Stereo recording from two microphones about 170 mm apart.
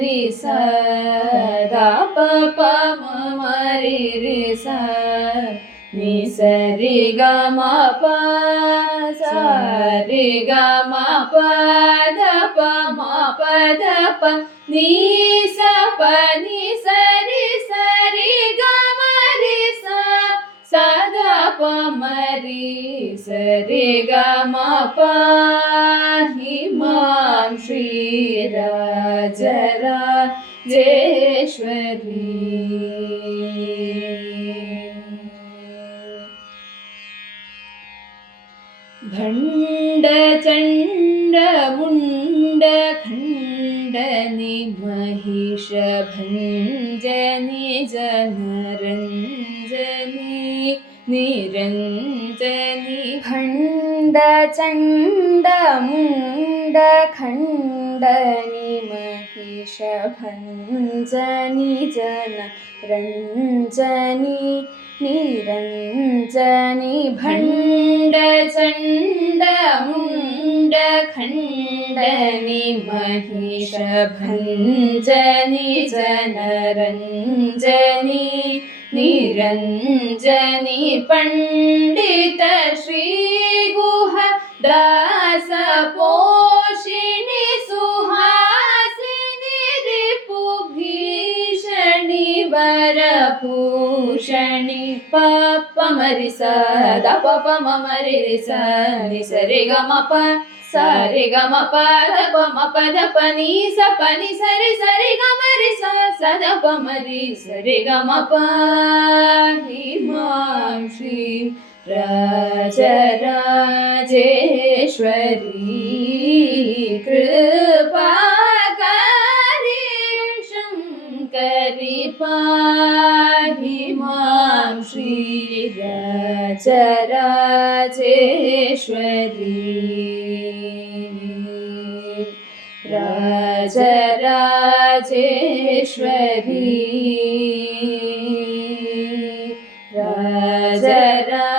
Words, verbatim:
रि स दा प प म म रि रि स नि स रि ग म प स रि ग म प द प म प द प नि स प नि स रि स रि ग म रि स स द प म रि स रि ग म प हिमां श्रीराजराजेश्वरी भण्ड चण्ड मुण्ड खण्डनि महिष भञ्जनि जनरञ्जनि निरञ्जनि भण्ड चण्ड मुण्ड खण्डनि महिष भञ्जनि जनरञ्जनि निरञ्जनि भण्ड चण्ड मुण्ड खण्डनि महिष भञ्जनि जनरञ्जनि निरञ्जनि पण्डित श्री गुह दास पोषिणि सुहासिनि रिपुभीषणि वरभूषणि प प म रि स द प प म म रि रि स नि स रि ग म प स रि ग म प द प म प द प नि स प नि स रि स रि ग म रि स स द प म रि स रि ग म प हिमां श्रीराजराजेश्वरी कृपाकारि शङ्करि पाहि मां श्रीराजराजेश्वरी राजराजेश्वरी राजरा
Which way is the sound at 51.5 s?
40° right (ahead or behind).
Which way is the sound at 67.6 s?
35° right (ahead or behind).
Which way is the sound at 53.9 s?
15° right (ahead or behind).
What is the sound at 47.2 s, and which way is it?
Music, 40° right (ahead or behind).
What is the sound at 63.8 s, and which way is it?
Female singing, 15° right (ahead or behind).